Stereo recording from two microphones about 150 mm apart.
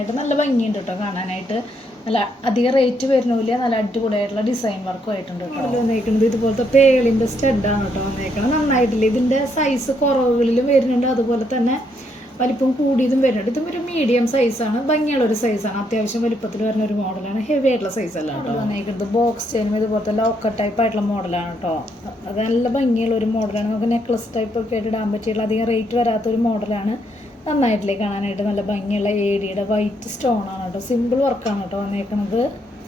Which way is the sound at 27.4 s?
45° left (ahead or behind).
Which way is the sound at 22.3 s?
50° left (ahead or behind).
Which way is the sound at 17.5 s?
50° left (ahead or behind).